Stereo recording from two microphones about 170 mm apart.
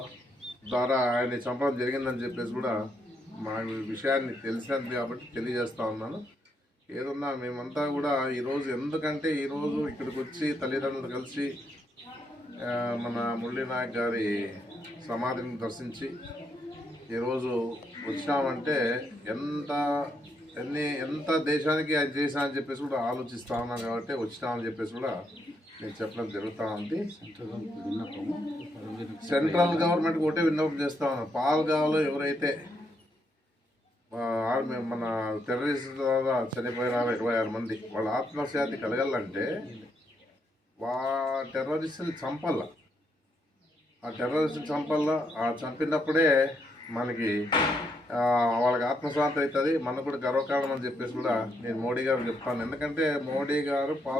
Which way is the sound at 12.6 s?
10° right (ahead or behind).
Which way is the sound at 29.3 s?
10° right (ahead or behind).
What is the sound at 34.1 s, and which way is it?
Speech, 10° right (ahead or behind).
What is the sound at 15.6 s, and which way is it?
Speech, 25° right (ahead or behind).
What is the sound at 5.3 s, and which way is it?
Speech, 5° right (ahead or behind).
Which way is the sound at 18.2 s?
5° right (ahead or behind).